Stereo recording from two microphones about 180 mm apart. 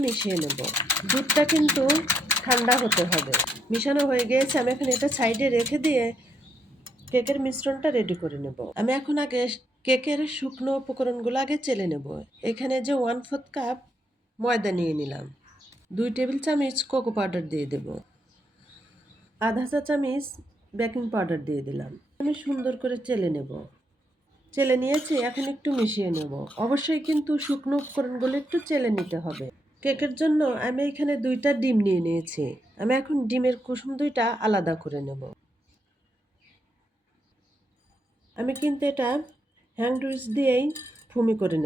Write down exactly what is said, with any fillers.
মিশিয়ে নেব। দুধটা কিন্তু ঠান্ডা হতে হবে। মিশানো হয়ে গিয়েছে, আমি এখন এটা সাইডে রেখে দিয়ে কেকের মিশ্রণটা রেডি করে নেব। আমি এখন আগে কেকের শুকনো উপকরণগুলো আগে চেলে নেব। এখানে যে ওয়ান ফোর্থ কাপ ময়দা নিয়ে নিলাম, দুই টেবিল চামচ কোকো পাউডার দিয়ে দেব, আধা চা চামচ বেকিং পাউডার দিয়ে দিলাম। আমি সুন্দর করে চেলে নেব। চেলে নিয়েছি, এখন একটু মিশিয়ে নেব। অবশ্যই কিন্তু শুকনো উপকরণগুলো একটু চেলে নিতে হবে। কেকের জন্য আমি এখানে দুইটা ডিম নিয়ে নিয়েছি। আমি এখন ডিমের কুসুম দুইটা আলাদা করে নেব। আমি কিন্তু এটা হ্যান্ড উইচ দিয়েই ফুমি করে নেব।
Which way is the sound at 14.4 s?
Centre (ahead or behind).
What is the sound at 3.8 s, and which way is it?
A woman's voice, 10° right (ahead or behind).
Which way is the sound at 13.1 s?
25° right (ahead or behind).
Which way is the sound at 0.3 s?
10° left (ahead or behind).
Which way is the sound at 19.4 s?
10° right (ahead or behind).